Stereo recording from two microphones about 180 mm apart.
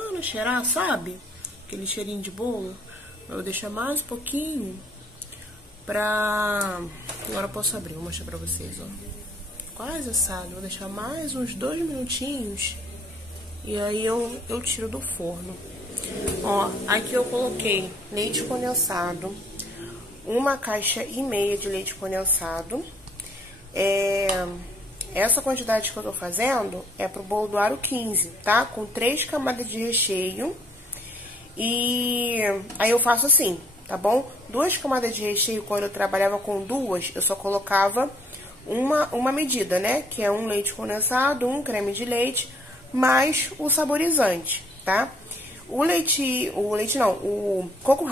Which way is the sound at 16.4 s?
15° right (ahead or behind).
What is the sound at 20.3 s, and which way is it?
Speech, 10° right (ahead or behind).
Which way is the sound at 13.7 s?
25° right (ahead or behind).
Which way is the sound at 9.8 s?
10° right (ahead or behind).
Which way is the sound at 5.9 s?
10° right (ahead or behind).